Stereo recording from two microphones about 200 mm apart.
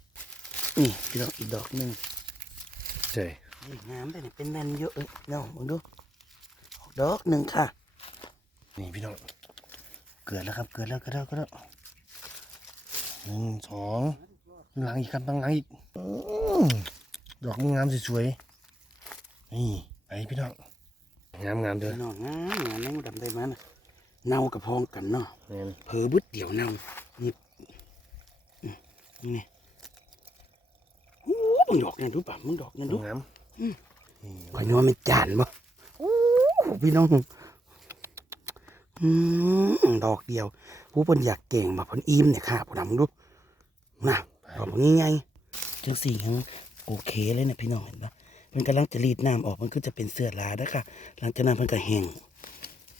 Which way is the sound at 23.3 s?
15° left (ahead or behind).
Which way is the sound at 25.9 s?
40° left (ahead or behind).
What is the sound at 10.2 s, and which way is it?
Speech, 10° left (ahead or behind).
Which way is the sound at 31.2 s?
35° left (ahead or behind).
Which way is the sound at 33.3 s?
45° left (ahead or behind).